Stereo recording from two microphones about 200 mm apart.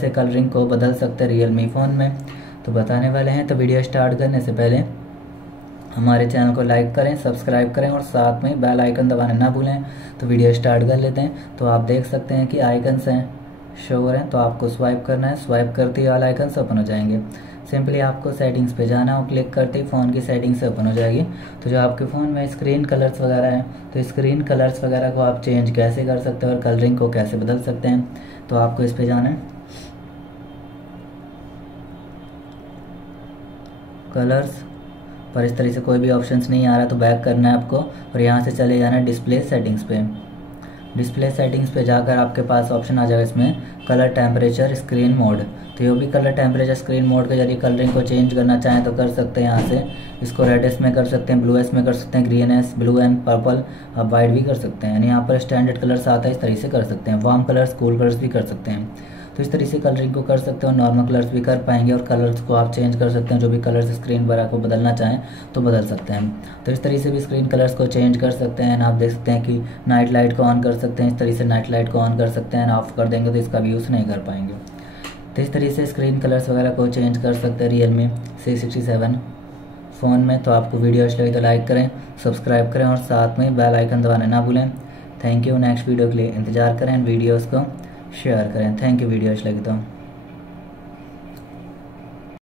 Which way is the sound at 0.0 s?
60° left (ahead or behind).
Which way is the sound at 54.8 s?
60° left (ahead or behind).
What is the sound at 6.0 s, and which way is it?
Speech, 60° left (ahead or behind).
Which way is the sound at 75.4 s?
65° left (ahead or behind).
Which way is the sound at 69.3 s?
60° left (ahead or behind).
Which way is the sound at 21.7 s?
60° left (ahead or behind).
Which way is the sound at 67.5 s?
65° left (ahead or behind).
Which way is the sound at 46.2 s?
60° left (ahead or behind).